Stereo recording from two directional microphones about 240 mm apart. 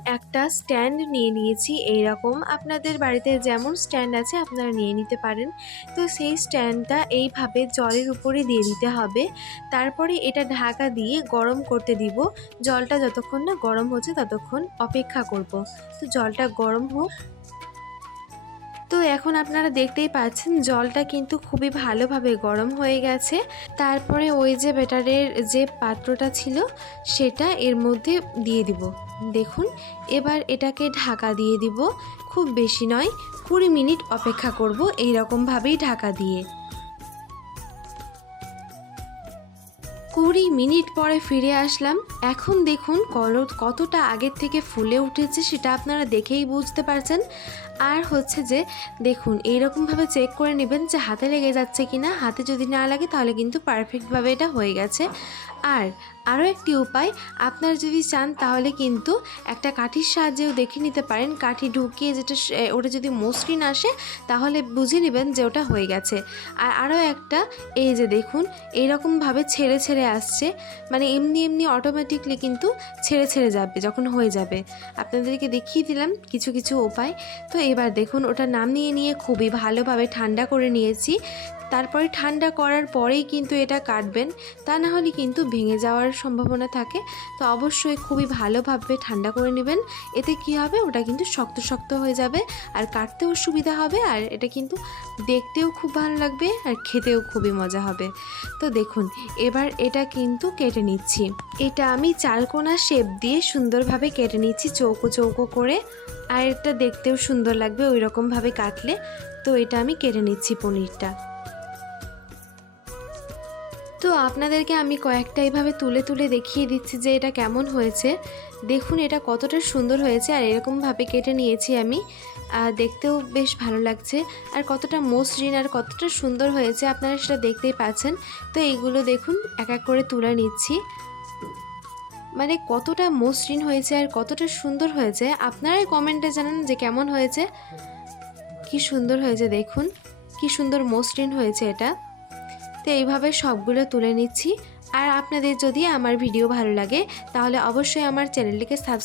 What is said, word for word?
একটা স্ট্যান্ড নিয়ে নিয়েছি এইরকম, আপনাদের বাড়িতে যেমন স্ট্যান্ড আছে আপনারা নিয়ে নিতে পারেন। তো সেই স্ট্যান্ডটা এইভাবে জলের উপরে দিয়ে দিতে হবে, তারপরে এটা ঢাকা দিয়ে গরম করতে দিব। জলটা যতক্ষণ না গরম হচ্ছে ততক্ষণ অপেক্ষা করব। তো জলটা গরম হোক। তো এখন আপনারা দেখতেই পাচ্ছেন জলটা কিন্তু খুবই ভালোভাবে গরম হয়ে গেছে। তারপরে ওই যে ব্যাটারের যে পাত্রটা ছিল সেটা এর মধ্যে দিয়ে দিব। দেখুন এবার এটাকে ঢাকা দিয়ে দিব, খুব বেশি নয়, কুড়ি মিনিট অপেক্ষা করব এই রকমভাবেই ঢাকা দিয়ে। কুড়ি মিনিট পরে ফিরে আসলাম। এখন দেখুন কলর কতটা আগের থেকে ফুলে উঠেছে সেটা আপনারা দেখেই বুঝতে পারছেন। আর হচ্ছে যে দেখুন এইরকমভাবে চেক করে নেবেন যে হাতে লেগে যাচ্ছে কি না। হাতে যদি না লাগে তাহলে কিন্তু পারফেক্টভাবে এটা হয়ে গেছে। আর আরও একটি উপায়, আপনারা যদি চান তাহলে কিন্তু একটা কাঠির সাহায্যেও দেখে নিতে পারেন। কাঠি ঢুকিয়ে যেটা ওটা যদি মসৃণ আসে তাহলে বুঝে নেবেন যে ওটা হয়ে গেছে। আর আরও একটা, এই যে দেখুন এইরকমভাবে ছেড়ে ছেড়ে আসছে, মানে এমনি এমনি অটোমেটিকলি কিন্তু ছেড়ে ছেড়ে যাবে যখন হয়ে যাবে। আপনাদেরকে দেখিয়ে দিলাম কিছু কিছু উপায়। তো এবার দেখুন ওটা নামিয়ে নিয়ে খুবই ভালোভাবে ঠান্ডা করে নিয়েছি। তারপরে ঠান্ডা করার পরেই কিন্তু এটা কাটবেন, তা না হলে কিন্তু ভেঙে যাওয়ার সম্ভাবনা থাকে। তো অবশ্যই খুবই ভালোভাবে ঠান্ডা করে নেবেন, এতে কি হবে ওটা কিন্তু শক্ত শক্ত হয়ে যাবে আর কাটতেও সুবিধা হবে, আর এটা কিন্তু দেখতেও খুব ভালো লাগবে আর খেতেও খুবই মজা হবে। তো দেখুন এবার এটা কিন্তু কেটে নিচ্ছি। এটা আমি চারকোনা শেপ দিয়ে সুন্দরভাবে কেটে নিচ্ছি চৌকো চৌকো করে, আর এটা দেখতেও সুন্দর লাগবে ওই রকমভাবে কাটলে। তো এটা আমি কেটে নিচ্ছি পনিরটা। তো আপনাদেরকে আমি কয়েকটা এইভাবে তুলে তুলে দেখিয়ে দিচ্ছি যে এটা কেমন হয়েছে। দেখুন এটা কতটা সুন্দর হয়েছে, আর এরকমভাবে কেটে নিয়েছি আমি, আর দেখতেও বেশ ভালো লাগছে। আর কতটা মসৃণ আর কতটা সুন্দর হয়েছে আপনারা সেটা দেখতেই পাচ্ছেন। তো এইগুলো দেখুন এক এক করে তুলে নিচ্ছি, মানে কতটা মসৃণ হয়েছে আর কতটা সুন্দর হয়েছে। আপনারাই কমেন্টে জানান যে কেমন হয়েছে। কি সুন্দর হয়েছে দেখুন, কি সুন্দর মসৃণ হয়েছে এটা। তো এইভাবে সবগুলো তুলে নিচ্ছি। আর আপনাদের যদি আমার ভিডিও ভালো লাগে তাহলে অবশ্যই আমার চ্যানেলটিকে সাবস্ক্রাইব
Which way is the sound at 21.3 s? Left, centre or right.
Left.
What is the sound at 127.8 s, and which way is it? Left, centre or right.
A woman's voice, left.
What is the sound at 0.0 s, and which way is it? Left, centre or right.
Speech, left.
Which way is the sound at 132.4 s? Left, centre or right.
Left.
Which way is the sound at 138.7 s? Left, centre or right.
Left.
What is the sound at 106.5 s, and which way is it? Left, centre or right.
Music, left.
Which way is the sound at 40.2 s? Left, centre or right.
Left.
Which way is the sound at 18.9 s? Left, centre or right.
Left.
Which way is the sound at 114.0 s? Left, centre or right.
Left.